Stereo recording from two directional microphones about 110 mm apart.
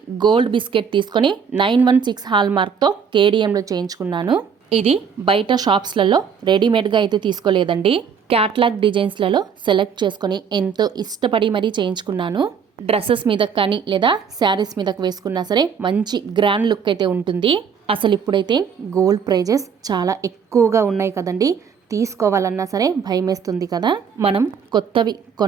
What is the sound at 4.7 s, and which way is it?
A woman's voice, 55° right (ahead or behind).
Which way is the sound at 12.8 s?
60° right (ahead or behind).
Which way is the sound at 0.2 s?
45° right (ahead or behind).